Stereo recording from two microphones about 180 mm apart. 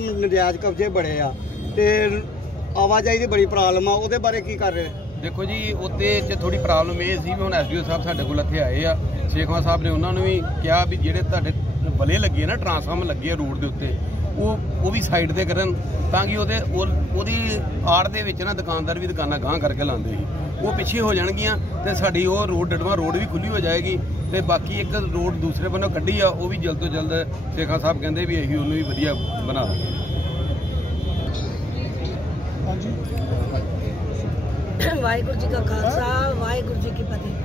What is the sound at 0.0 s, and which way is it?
A man's voice, 60° left (ahead or behind).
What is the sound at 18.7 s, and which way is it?
Speech, 15° right (ahead or behind).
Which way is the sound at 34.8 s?
5° left (ahead or behind).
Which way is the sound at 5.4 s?
10° right (ahead or behind).